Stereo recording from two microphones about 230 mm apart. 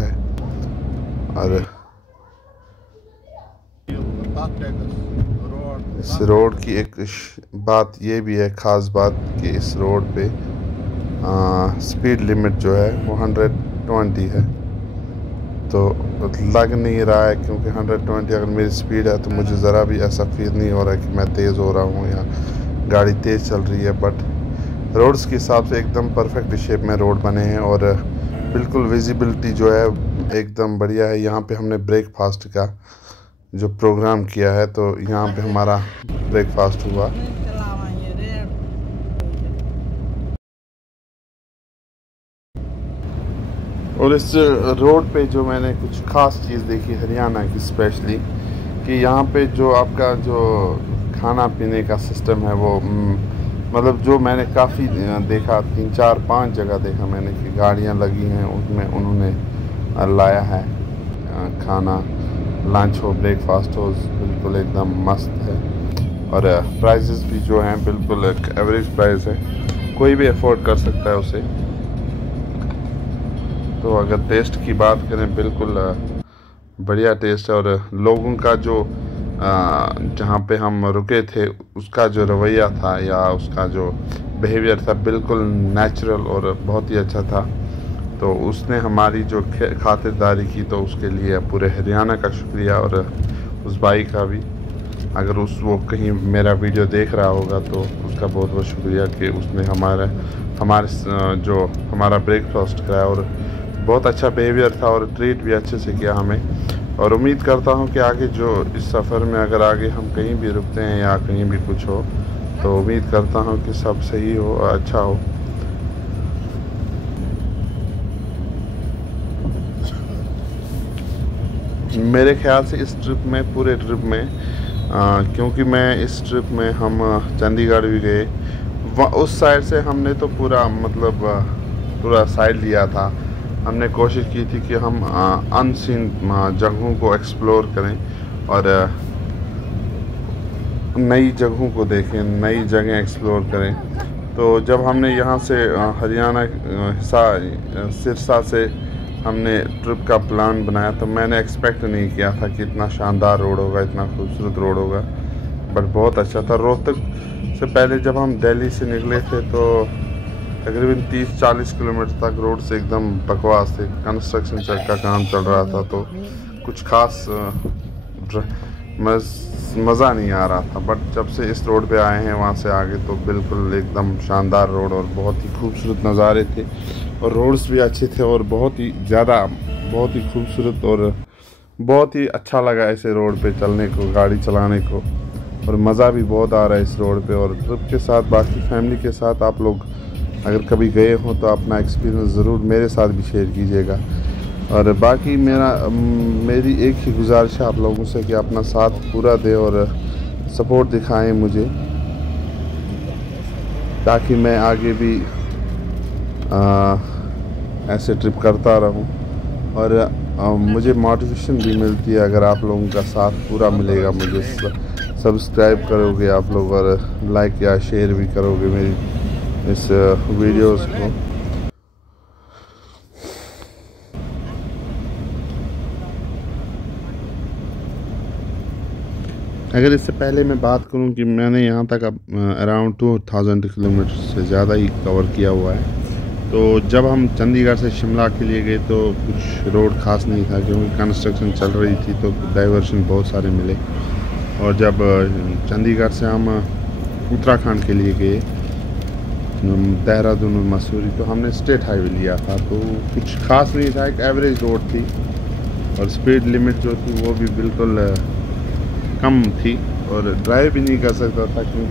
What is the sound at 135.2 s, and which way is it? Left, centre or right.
Speech, centre.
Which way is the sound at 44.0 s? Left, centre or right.
Centre.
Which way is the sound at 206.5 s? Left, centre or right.
Centre.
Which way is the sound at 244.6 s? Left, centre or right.
Centre.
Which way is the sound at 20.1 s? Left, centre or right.
Centre.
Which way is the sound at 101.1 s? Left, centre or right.
Left.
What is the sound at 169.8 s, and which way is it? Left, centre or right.
Speech, centre.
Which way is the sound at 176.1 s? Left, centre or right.
Centre.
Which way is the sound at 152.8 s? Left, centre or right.
Left.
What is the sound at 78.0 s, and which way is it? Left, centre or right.
Speech, centre.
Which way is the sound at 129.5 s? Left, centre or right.
Centre.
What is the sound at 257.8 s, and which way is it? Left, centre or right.
Speech, centre.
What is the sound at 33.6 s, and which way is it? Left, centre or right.
Speech, centre.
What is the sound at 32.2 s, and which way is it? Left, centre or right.
Speech, centre.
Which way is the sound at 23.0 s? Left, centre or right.
Centre.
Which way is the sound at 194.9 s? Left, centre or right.
Centre.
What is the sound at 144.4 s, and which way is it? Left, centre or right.
Speech, centre.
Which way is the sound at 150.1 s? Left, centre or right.
Centre.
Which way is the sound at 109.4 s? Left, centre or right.
Left.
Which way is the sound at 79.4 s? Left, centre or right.
Left.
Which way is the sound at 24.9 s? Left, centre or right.
Centre.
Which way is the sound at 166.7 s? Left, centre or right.
Centre.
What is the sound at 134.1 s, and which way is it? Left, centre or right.
Speech, centre.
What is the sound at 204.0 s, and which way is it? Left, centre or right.
Speech, centre.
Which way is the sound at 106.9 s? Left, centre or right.
Left.